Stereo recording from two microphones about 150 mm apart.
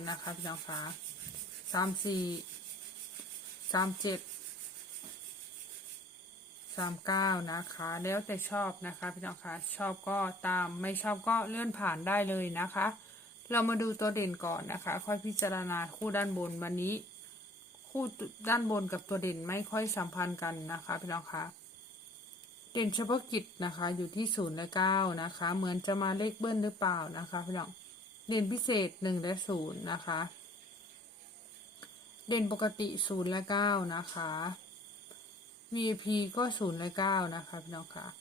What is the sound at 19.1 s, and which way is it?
A woman's voice, 20° left (ahead or behind).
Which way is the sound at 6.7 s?
25° left (ahead or behind).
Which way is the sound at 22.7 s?
30° left (ahead or behind).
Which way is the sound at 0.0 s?
25° left (ahead or behind).